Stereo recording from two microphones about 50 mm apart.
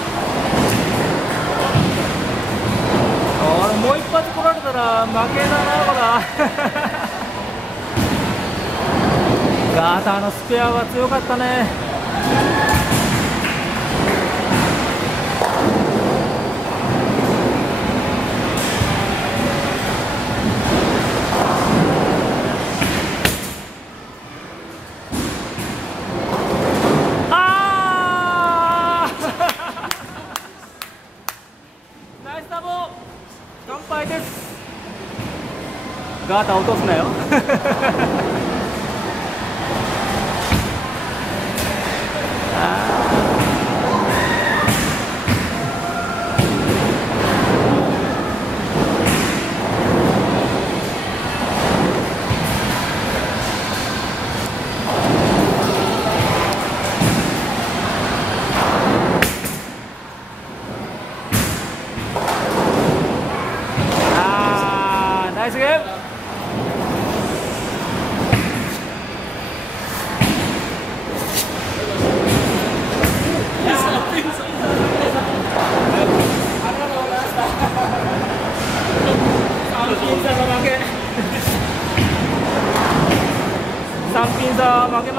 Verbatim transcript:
もう一発来られたら負けだなこらガーターのスペアは強かったね。あーナイスダボー乾杯です。ガーター落とすなよナイスゲーム。さんピン差負け。さんピン差負けま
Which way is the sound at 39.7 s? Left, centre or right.
Centre.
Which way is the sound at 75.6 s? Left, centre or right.
Centre.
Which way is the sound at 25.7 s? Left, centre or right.
Centre.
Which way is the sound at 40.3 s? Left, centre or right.
Centre.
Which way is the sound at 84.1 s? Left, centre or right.
Centre.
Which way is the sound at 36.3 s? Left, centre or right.
Centre.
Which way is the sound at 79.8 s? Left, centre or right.
Centre.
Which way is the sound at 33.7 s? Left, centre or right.
Centre.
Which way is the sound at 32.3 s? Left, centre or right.
Centre.